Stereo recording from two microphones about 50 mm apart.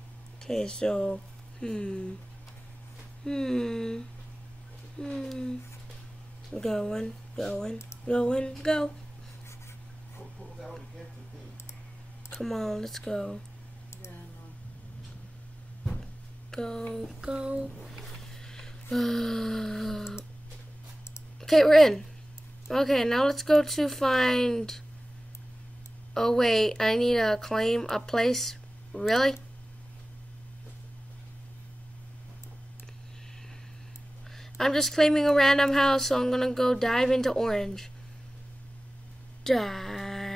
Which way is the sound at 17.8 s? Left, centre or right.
Centre.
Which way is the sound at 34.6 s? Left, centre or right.
Centre.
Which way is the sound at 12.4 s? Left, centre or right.
Centre.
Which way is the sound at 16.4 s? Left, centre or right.
Centre.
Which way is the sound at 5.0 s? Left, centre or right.
Centre.